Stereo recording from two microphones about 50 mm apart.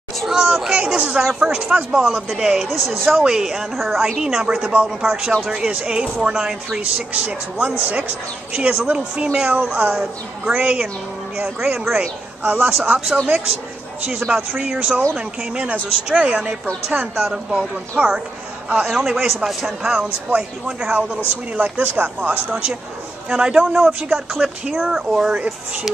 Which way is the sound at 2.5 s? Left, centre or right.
Centre.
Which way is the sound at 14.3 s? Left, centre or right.
Centre.